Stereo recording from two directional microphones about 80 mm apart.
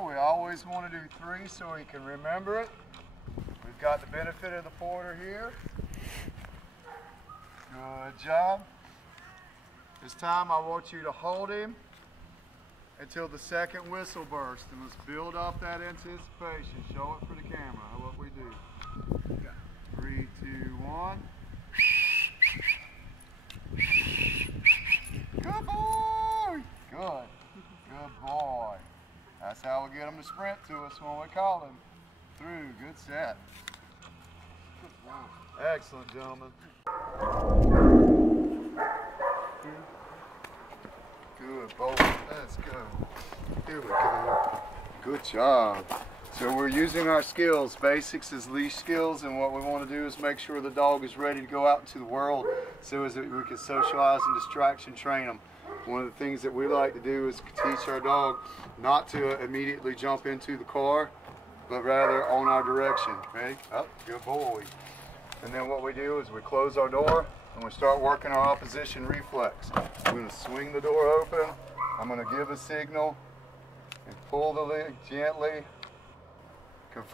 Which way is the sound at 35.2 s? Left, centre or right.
Centre.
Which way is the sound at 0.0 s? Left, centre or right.
Centre.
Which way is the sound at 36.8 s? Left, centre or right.
Centre.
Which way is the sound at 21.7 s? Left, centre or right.
Right.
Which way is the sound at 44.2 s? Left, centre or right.
Right.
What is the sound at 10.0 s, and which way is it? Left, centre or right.
Speech, centre.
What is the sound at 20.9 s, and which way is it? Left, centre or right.
Vehicle, right.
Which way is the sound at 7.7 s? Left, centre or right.
Centre.